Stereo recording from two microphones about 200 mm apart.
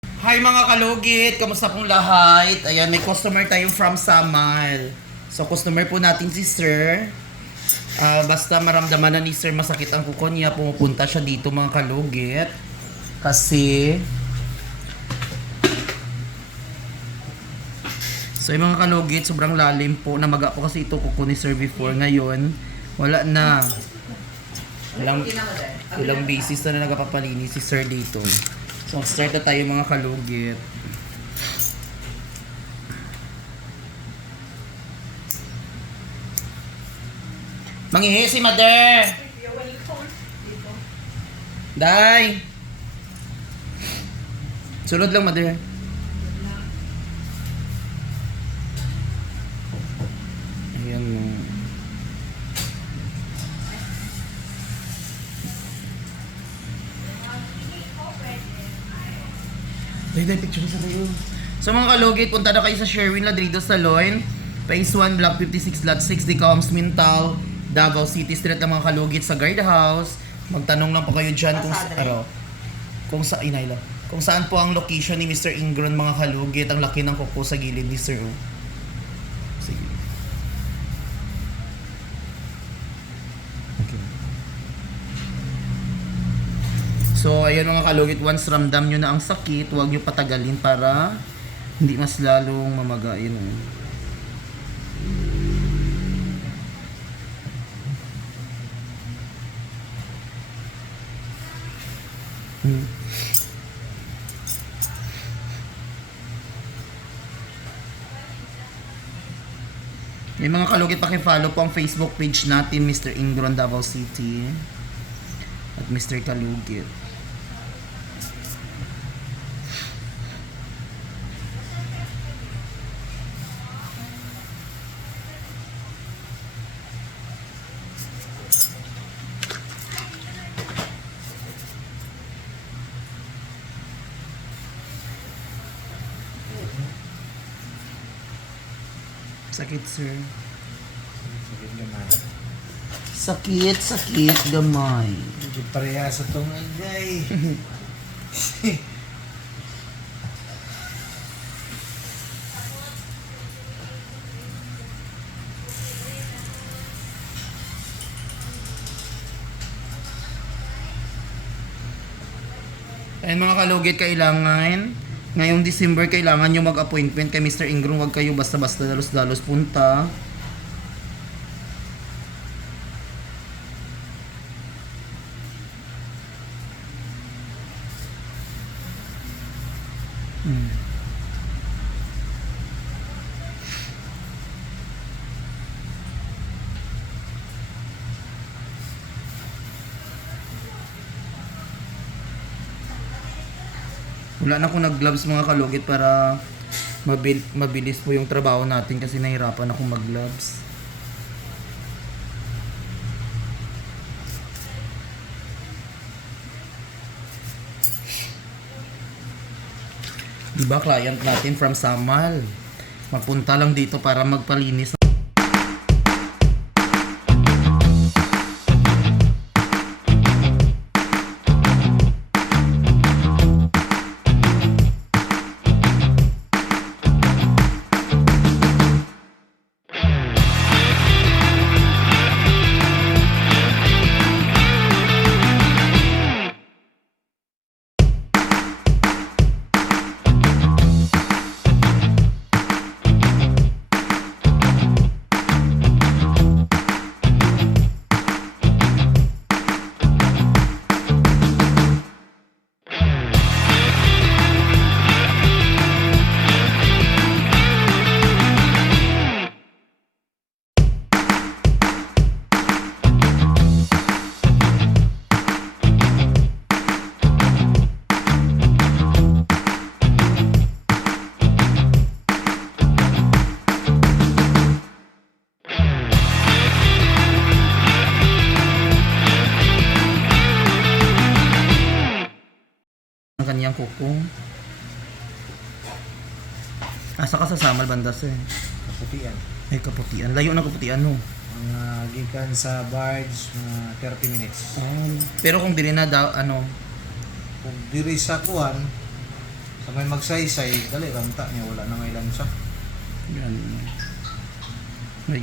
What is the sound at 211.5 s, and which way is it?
Speech, 50° right (ahead or behind).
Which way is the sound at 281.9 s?
Centre (ahead or behind).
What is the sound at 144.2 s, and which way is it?
Cutlery, 5° left (ahead or behind).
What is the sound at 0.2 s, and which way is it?
A man's voice, 35° right (ahead or behind).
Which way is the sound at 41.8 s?
50° right (ahead or behind).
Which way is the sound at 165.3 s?
50° right (ahead or behind).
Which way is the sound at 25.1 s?
40° right (ahead or behind).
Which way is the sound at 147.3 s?
50° right (ahead or behind).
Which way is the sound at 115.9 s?
55° right (ahead or behind).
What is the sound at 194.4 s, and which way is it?
Speech, 50° right (ahead or behind).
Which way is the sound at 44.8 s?
50° right (ahead or behind).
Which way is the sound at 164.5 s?
55° right (ahead or behind).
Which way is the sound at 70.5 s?
50° right (ahead or behind).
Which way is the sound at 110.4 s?
55° right (ahead or behind).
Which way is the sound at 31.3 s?
60° right (ahead or behind).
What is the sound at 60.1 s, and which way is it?
Speech, 55° right (ahead or behind).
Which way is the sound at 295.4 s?
55° right (ahead or behind).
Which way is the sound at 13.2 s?
5° right (ahead or behind).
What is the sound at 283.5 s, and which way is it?
Speech, 55° right (ahead or behind).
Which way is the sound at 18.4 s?
65° right (ahead or behind).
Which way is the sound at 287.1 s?
65° right (ahead or behind).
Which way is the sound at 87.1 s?
60° right (ahead or behind).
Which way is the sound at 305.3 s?
45° right (ahead or behind).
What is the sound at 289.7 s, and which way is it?
Speech, 65° right (ahead or behind).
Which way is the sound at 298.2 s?
Centre (ahead or behind).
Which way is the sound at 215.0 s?
Centre (ahead or behind).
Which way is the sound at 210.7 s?
50° right (ahead or behind).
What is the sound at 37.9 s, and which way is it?
A woman's voice, 45° right (ahead or behind).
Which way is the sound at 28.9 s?
35° right (ahead or behind).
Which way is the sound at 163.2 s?
45° right (ahead or behind).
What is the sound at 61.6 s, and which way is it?
Speech, 60° right (ahead or behind).